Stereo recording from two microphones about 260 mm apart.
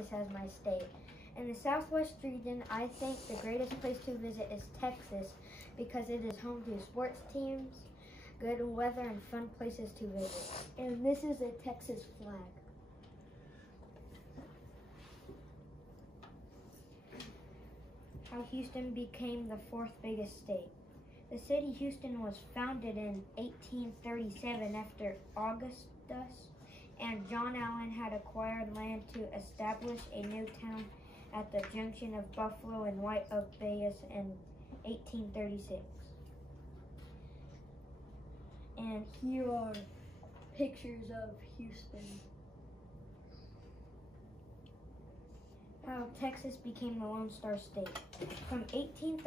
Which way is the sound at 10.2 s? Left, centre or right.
Left.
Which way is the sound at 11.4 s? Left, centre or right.
Centre.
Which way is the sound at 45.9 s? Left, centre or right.
Centre.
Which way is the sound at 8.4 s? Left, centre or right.
Centre.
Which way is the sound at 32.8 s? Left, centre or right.
Centre.